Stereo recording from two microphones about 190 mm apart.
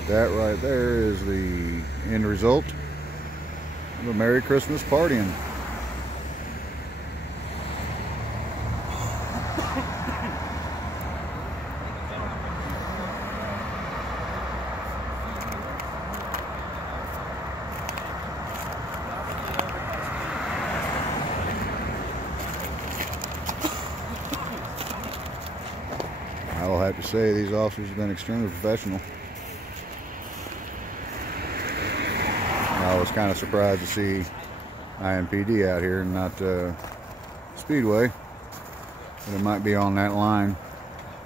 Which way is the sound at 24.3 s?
30° right (ahead or behind).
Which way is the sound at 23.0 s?
45° right (ahead or behind).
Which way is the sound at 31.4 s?
55° right (ahead or behind).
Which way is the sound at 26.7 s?
10° right (ahead or behind).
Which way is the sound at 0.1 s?
15° right (ahead or behind).